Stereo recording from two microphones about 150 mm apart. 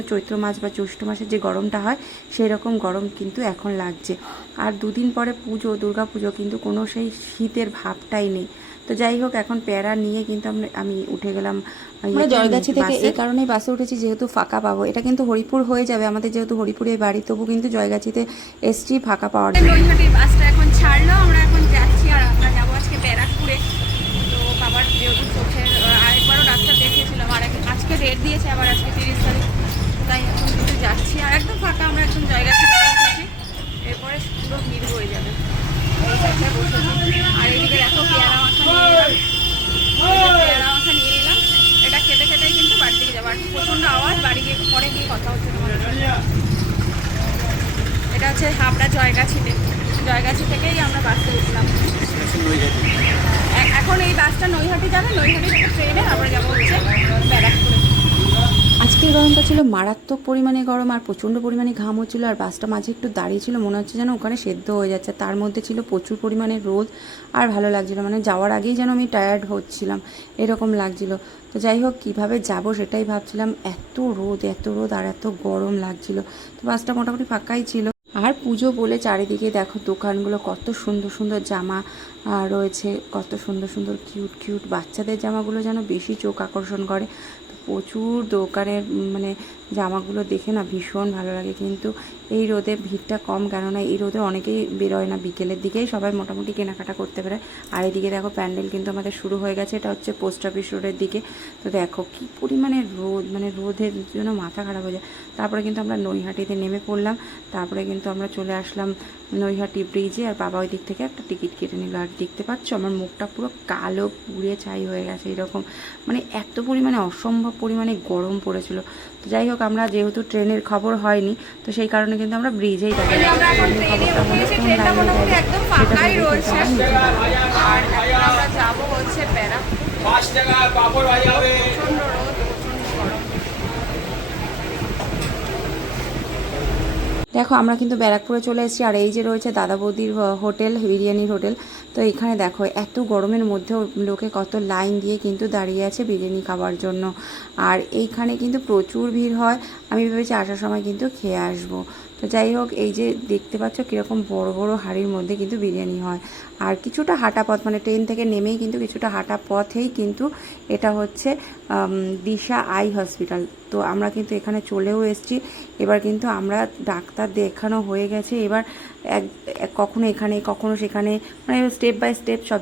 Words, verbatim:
চৈত্র মাস বা জ্যৈষ্ঠ মাসে যে গরমটা হয় সেই রকম গরম কিন্তু এখন লাগছে। আর দুদিন পরে পুজো, দুর্গা পুজো, কিন্তু কোনো সেই শীতের ভাবটাই নেই। তো যাই হোক, এখন প্যারা নিয়ে কিন্তু আমি উঠে গেলাম জলগাছি থেকে। এই কারণেই বাসে উঠেছি যেহেতু ফাঁকা পাবো। এটা কিন্তু হরিপুর হয়ে যাবে আমাদের, যেহেতু হরিপুরে বাড়ি, তবু কিন্তু জয়গাছিতে এসছি ফাঁকা পাওয়ার জন্য। বাসটা এখন ছাড়লো, আমরা এখন যাচ্ছি আর আমরা যাবো আজকে ব্যারাকপুরে। তো বাবার যেহেতু চোখের আরেকবারও ডাক্তার দেখিয়েছিলাম, আর আজকে ডেট দিয়েছে আবার আজকে তিরিশ তারিখ, তাই এখন কিন্তু যাচ্ছি। আর একদম ফাঁকা, আমরা একদম জয়গাছি থেকে উঠেছি, এরপরে পুরো ভিড় হয়ে যাবে। আর এদিকে দেখো পেয়ারা মাখা নিয়ে এলাম, পেয়ারা মাখা নিয়ে নিলাম। এটা খেতে খেতেই কিন্তু বাড়ি থেকে যাবো। আর প্রচণ্ড আওয়াজ, বাড়ি গিয়ে পরে গিয়ে কথা হচ্ছে তোমাদের। এটা হচ্ছে হাবড়া জয়গাছিতে, জয়গাছি থেকেই আমরা বাসে উঠলাম। এখন এই বাসটা নৈহাটি যাবে, নৈহাটি থেকে ট্রেনে আমরা যাবো হচ্ছে ব্যারাকপুরে। আজকের গরমটা ছিল মারাত্মক পরিমাণে গরম, আর প্রচণ্ড পরিমাণে ঘাম হচ্ছিলো। আর বাসটা মাঝে একটু দাঁড়িয়ে ছিল, মনে হচ্ছে যেন ওখানে সেদ্ধ হয়ে যাচ্ছে। তার মধ্যে ছিল প্রচুর পরিমাণে রোদ, আর ভালো লাগছিলো, মানে যাওয়ার আগেই যেন আমি টায়ার্ড হচ্ছিলাম এরকম লাগছিলো। তো যাই হোক, কীভাবে যাব সেটাই ভাবছিলাম। এত রোদ, এত রোদ আর এত গরম লাগছিলো। তো বাসটা মোটামুটি ফাঁকাই ছিল। আর পুজো বলে চারিদিকে দেখো দোকানগুলো, কত সুন্দর সুন্দর জামা রয়েছে, কত সুন্দর সুন্দর কিউট কিউট বাচ্চাদের জামাগুলো যেন বেশি চোখ আকর্ষণ করে। প্রচুর দোকানের মানে জামাগুলো দেখে না ভীষণ ভালো লাগে। কিন্তু এই রোদে ভিড়টা কম, কেননা এই রোদে অনেকেই বেরোয় না, বিকেলের দিকেই সবাই মোটামুটি কেনাকাটা করতে পারে। আর এদিকে দেখো প্যান্ডেল কিন্তু আমাদের শুরু হয়ে গেছে। এটা হচ্ছে পোস্ট অফিস রোডের দিকে। তো দেখো কী পরিমাণে রোদ, মানে রোদের জন্য মাথা খারাপ হয়ে যায়। তারপরে কিন্তু আমরা নৈহাটিতে নেমে পড়লাম। তারপরে কিন্তু আমরা চলে আসলাম নৈহাটি ব্রিজে। আর বাবা ওই দিক থেকে একটা টিকিট কেটে নিল। আর দেখতে পাচ্ছ আমার মুখটা পুরো কালো পুড়ে ছাই হয়ে গেছে এরকম, মানে এত পরিমাণে অসম্ভব পরিমাণে গরম পড়েছিল। তো যাই হোক, আমরা যেহেতু ট্রেনের খবর হয়নি, তো সেই কারণে কিন্তু আমরা ব্রিজেই থাকি। একদম ফাঁকাই রয়েছে। আর এখন আমরা যাবো হচ্ছে ব্যারাকপুর। প্রচণ্ড রোদ, প্রচণ্ড গরম। দেখো আমরা কিন্তু ব্যারাকপুরে চলে এসেছি। আর এই যে রয়েছে দাদা বৌদির হোটেল, বিরিয়ানির হোটেল। তো এখানে দেখো এত গরমের মধ্যেও লোকে কত লাইন দিয়ে কিন্তু দাঁড়িয়ে আছে বিরিয়ানি খাওয়ার জন্য। আর এইখানে কিন্তু প্রচুর ভিড় হয়। আমি ভেবেছি আসার সময় কিন্তু খেয়ে আসবো। তো যাই হোক, এই যে দেখতে পাচ্ছ কীরকম বড় বড় হাঁড়ির মধ্যে কিন্তু বিরিয়ানি হয়। আর কিছুটা হাঁটা পথ, মানে ট্রেন থেকে নেমেই কিন্তু কিছুটা হাঁটা পথেই কিন্তু এটা হচ্ছে দিশা আই হসপিটাল। তো আমরা কিন্তু এখানে চলেও এসেছি। এবার কিন্তু আমরা ডাক্তার দেখানো হয়ে গেছে। এবার এক কখনো এখানে কখনো সেখানে, মানে স্টেপ বাই স্টেপ সব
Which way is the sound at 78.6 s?
25° right (ahead or behind).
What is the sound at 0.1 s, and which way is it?
A woman's voice, 15° right (ahead or behind).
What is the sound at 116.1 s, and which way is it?
Speech, 10° right (ahead or behind).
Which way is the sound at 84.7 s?
20° right (ahead or behind).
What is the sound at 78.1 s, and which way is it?
Speech, 45° right (ahead or behind).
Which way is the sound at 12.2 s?
35° right (ahead or behind).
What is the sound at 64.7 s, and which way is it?
A woman's voice, 25° right (ahead or behind).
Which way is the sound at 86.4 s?
20° right (ahead or behind).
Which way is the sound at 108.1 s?
10° right (ahead or behind).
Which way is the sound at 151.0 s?
20° right (ahead or behind).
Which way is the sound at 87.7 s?
5° right (ahead or behind).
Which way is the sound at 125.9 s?
Centre (ahead or behind).